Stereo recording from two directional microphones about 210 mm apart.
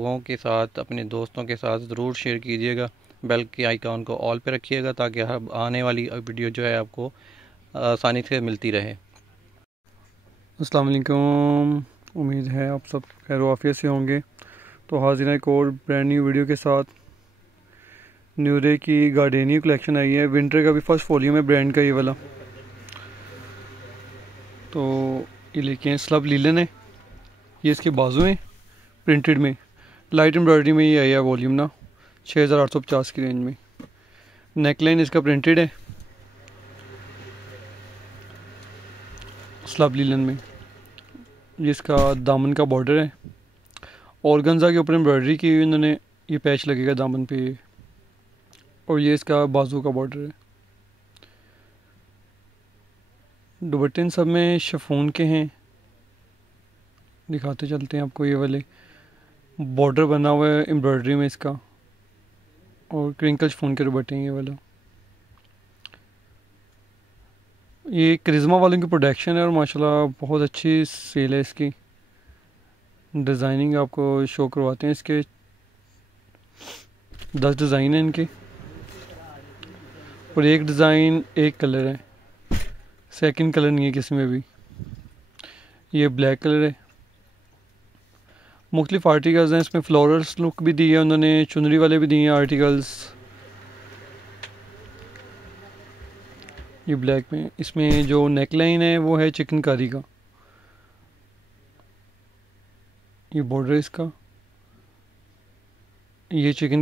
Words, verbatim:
लोगों के साथ, अपने दोस्तों के साथ ज़रूर शेयर कीजिएगा। बेल के आइकॉन को ऑल पे रखिएगा ताकि हर आने वाली वीडियो जो है आपको आसानी से मिलती रहे। अस्सलाम वालेकुम, उम्मीद है आप सब खैर आफियत से होंगे। तो हाजिर है एक और ब्रांड न्यू वीडियो के साथ। न्यूरे की गार्डेनिया कलेक्शन आई है, विंटर का भी फर्स्ट फोलियो में ब्रांड का ये वाला। तो ये लेके हैं स्लब लीलन है, ये इसके बाजू हैं प्रिंटेड में, लाइट एम्ब्रॉयडरी में ये आई है वॉल्यूम ना, छः हज़ार आठ सौ पचास की रेंज में। नेकलाइन इसका प्रिंटेड है स्लब लीलन में। ये इसका दामन का बॉर्डर है, ऑर्गेन्जा के ऊपर एम्ब्रॉयडरी की हुई इन्होंने, ये पैच लगेगा दामन पे, और ये इसका बाजू का बॉर्डर है। दुपट्टे सब में शिफॉन के हैं, दिखाते चलते हैं आपको। ये वाले बॉर्डर बना हुआ है एम्ब्रॉयडरी में इसका, और क्रिंकल शिफॉन के दुपट्टे हैं ये वाला। ये करिश्मा वालों की प्रोडक्शन है और माशाल्लाह बहुत अच्छी सेल है इसकी। डिज़ाइनिंग आपको शो करवाते हैं, इसके दस डिज़ाइन हैं इनके, और एक डिज़ाइन एक कलर है, सेकंड कलर नहीं है किसी में भी। ये ब्लैक कलर है, मुख्तलिफ आर्टिकल्स हैं इसमें। फ्लोरल्स लुक भी दी है उन्होंने, चुनरी वाले भी दिए हैं आर्टिकल्स। ये ब्लैक में, इसमें जो नेकलाइन है वो है चिकनकारी का। ये बॉर्डर इसका, ये चिकन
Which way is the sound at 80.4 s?
5° right (ahead or behind).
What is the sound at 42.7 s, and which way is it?
Speech, 5° right (ahead or behind).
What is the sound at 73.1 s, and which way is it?
Speech, 5° right (ahead or behind).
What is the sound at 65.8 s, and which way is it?
Clicking, 5° right (ahead or behind).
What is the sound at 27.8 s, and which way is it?
Speech, 20° right (ahead or behind).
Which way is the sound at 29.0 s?
5° right (ahead or behind).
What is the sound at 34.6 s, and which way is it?
Speech, centre (ahead or behind).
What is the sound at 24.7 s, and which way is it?
Speech, 5° right (ahead or behind).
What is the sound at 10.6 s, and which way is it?
Speech, 15° right (ahead or behind).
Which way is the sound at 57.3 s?
5° right (ahead or behind).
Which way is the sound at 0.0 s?
Centre (ahead or behind).